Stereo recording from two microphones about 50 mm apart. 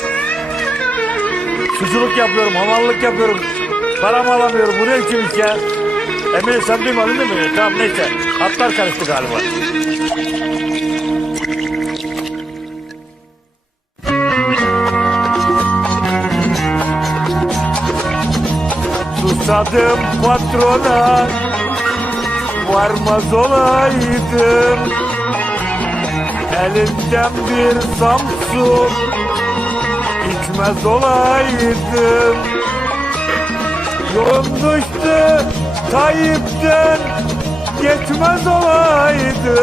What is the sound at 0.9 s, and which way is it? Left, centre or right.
Music, left.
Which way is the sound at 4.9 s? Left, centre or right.
Centre.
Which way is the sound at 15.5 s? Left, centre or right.
Left.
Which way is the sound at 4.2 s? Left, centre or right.
Left.